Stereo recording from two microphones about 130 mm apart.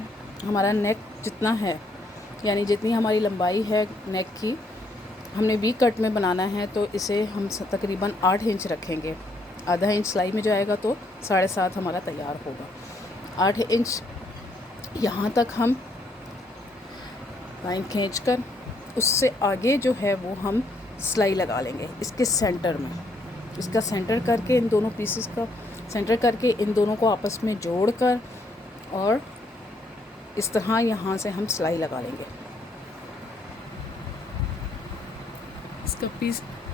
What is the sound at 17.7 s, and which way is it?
Speech, 30° left (ahead or behind).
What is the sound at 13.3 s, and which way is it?
Speech, 25° left (ahead or behind).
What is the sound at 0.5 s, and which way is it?
Speech, 25° left (ahead or behind).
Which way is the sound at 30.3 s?
20° left (ahead or behind).